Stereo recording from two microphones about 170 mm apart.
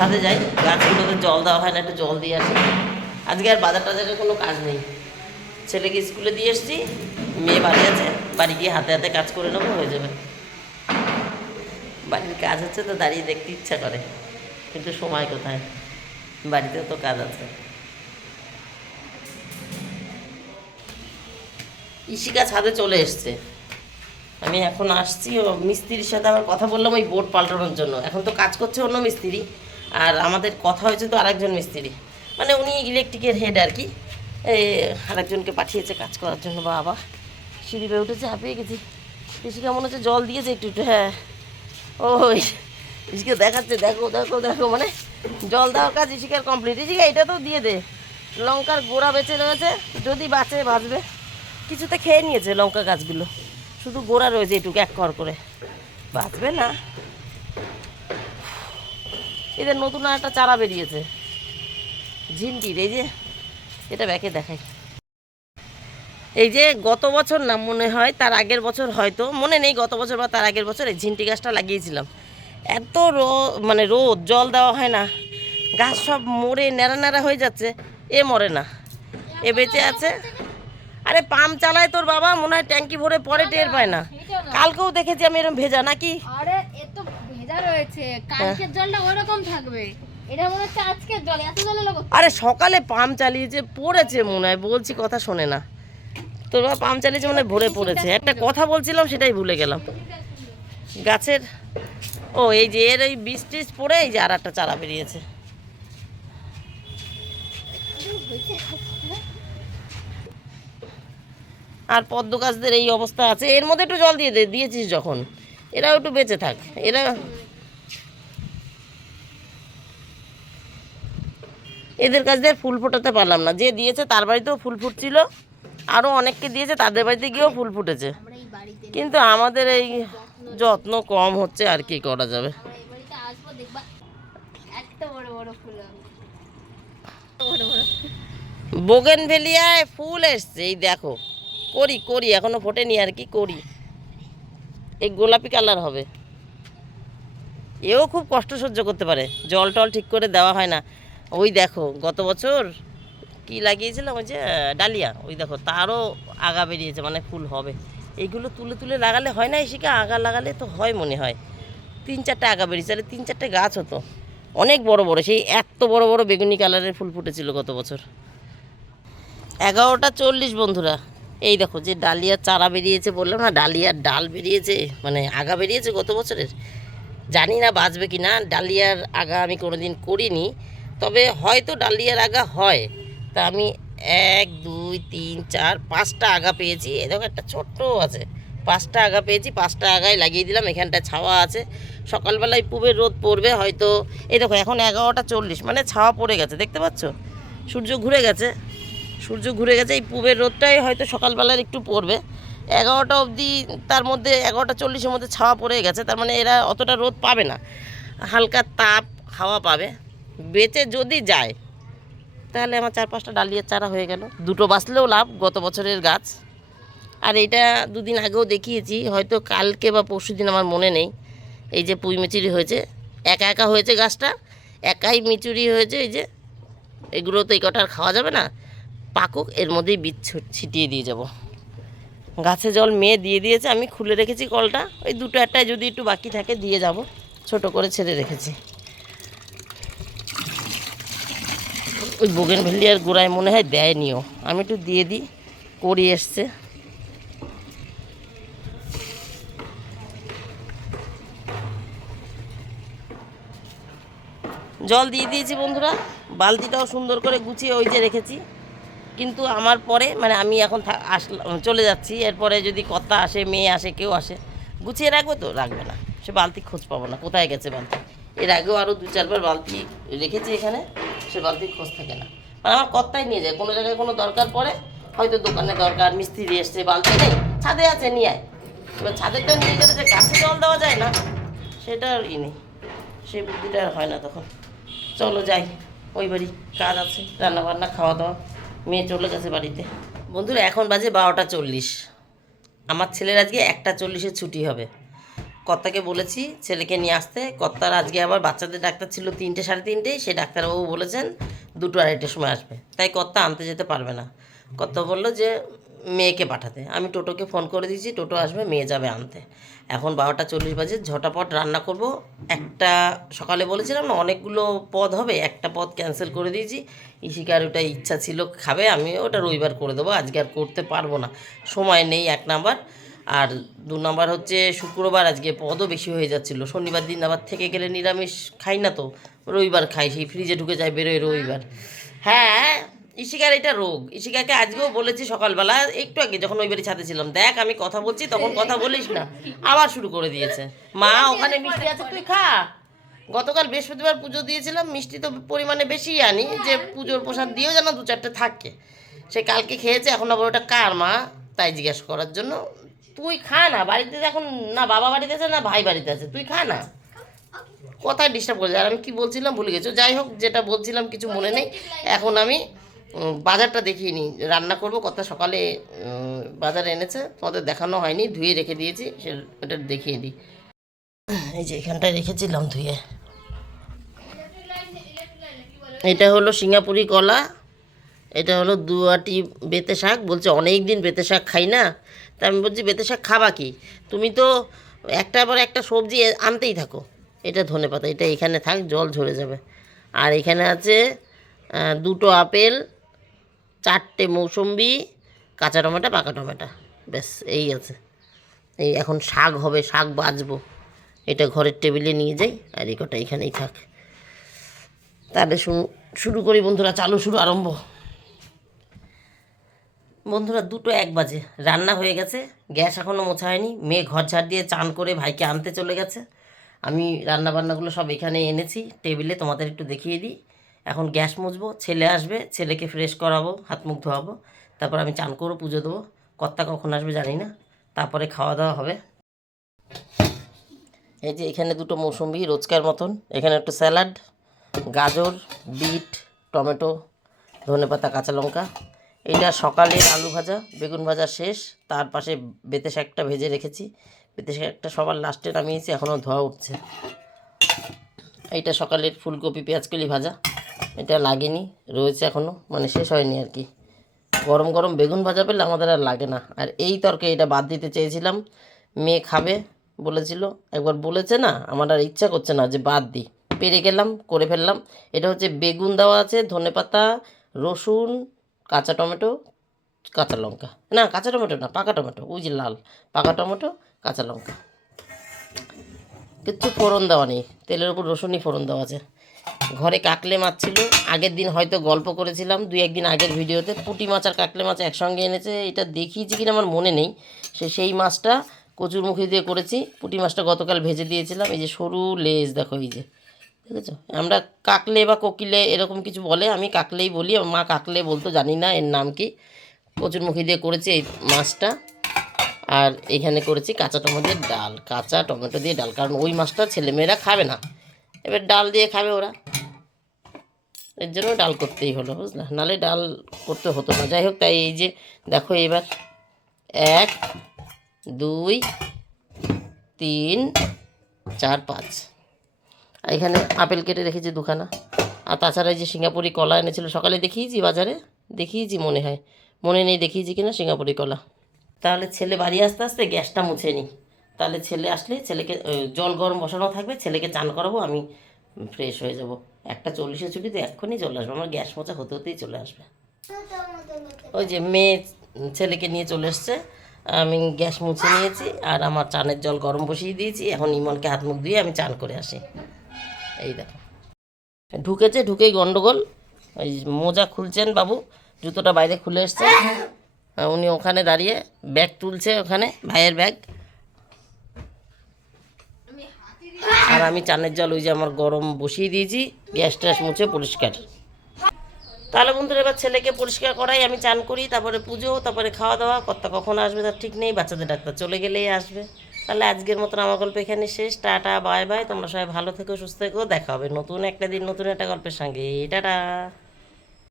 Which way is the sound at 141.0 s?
25° right (ahead or behind).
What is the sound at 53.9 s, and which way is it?
Speech, 30° right (ahead or behind).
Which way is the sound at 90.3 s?
40° left (ahead or behind).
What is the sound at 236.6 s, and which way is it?
Speech, 20° left (ahead or behind).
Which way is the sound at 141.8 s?
Centre (ahead or behind).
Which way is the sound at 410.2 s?
5° left (ahead or behind).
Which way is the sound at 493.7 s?
5° left (ahead or behind).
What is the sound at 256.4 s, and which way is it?
Speech, 15° right (ahead or behind).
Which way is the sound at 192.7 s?
15° right (ahead or behind).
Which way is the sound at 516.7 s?
5° left (ahead or behind).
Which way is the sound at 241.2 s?
45° left (ahead or behind).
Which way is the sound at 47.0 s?
10° right (ahead or behind).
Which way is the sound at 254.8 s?
Centre (ahead or behind).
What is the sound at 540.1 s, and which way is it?
Speech, 15° left (ahead or behind).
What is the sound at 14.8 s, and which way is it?
Speech, 5° left (ahead or behind).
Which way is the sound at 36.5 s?
25° right (ahead or behind).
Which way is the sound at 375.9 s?
Centre (ahead or behind).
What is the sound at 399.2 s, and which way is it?
Speech, 15° left (ahead or behind).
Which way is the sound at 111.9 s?
Centre (ahead or behind).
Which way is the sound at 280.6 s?
Centre (ahead or behind).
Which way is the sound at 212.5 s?
5° left (ahead or behind).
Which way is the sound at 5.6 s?
Centre (ahead or behind).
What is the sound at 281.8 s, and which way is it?
A woman's voice, 5° left (ahead or behind).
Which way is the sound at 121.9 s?
15° left (ahead or behind).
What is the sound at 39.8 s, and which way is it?
A woman's voice, centre (ahead or behind).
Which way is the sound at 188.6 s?
10° right (ahead or behind).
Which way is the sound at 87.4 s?
65° left (ahead or behind).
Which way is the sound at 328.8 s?
5° left (ahead or behind).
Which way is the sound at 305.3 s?
5° left (ahead or behind).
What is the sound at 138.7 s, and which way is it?
Speech, centre (ahead or behind).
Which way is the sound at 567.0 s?
5° left (ahead or behind).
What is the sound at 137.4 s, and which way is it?
Smoke detector, 90° right.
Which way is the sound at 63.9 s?
Centre (ahead or behind).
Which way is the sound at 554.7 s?
10° left (ahead or behind).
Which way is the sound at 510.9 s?
5° left (ahead or behind).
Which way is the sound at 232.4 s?
10° left (ahead or behind).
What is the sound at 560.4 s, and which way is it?
Speech, 10° left (ahead or behind).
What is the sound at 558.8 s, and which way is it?
Speech, 20° left (ahead or behind).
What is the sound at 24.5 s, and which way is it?
A woman's voice, 10° right (ahead or behind).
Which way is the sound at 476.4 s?
10° left (ahead or behind).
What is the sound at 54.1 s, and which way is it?
Speech, 10° right (ahead or behind).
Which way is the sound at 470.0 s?
10° left (ahead or behind).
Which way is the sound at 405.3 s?
15° left (ahead or behind).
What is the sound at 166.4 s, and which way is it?
Speech, 20° left (ahead or behind).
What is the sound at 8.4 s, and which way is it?
Speech, centre (ahead or behind).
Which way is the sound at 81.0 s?
15° left (ahead or behind).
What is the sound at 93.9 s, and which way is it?
A man's voice, 20° left (ahead or behind).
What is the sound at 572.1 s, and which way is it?
Speech, 5° left (ahead or behind).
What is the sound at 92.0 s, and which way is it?
Speech, 15° left (ahead or behind).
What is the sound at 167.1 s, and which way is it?
Speech, centre (ahead or behind).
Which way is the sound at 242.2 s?
5° left (ahead or behind).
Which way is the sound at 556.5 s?
10° left (ahead or behind).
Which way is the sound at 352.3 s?
Centre (ahead or behind).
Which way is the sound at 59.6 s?
10° right (ahead or behind).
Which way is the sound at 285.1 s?
5° left (ahead or behind).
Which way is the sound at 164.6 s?
10° left (ahead or behind).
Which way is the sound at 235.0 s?
Centre (ahead or behind).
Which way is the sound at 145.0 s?
10° left (ahead or behind).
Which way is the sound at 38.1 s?
Centre (ahead or behind).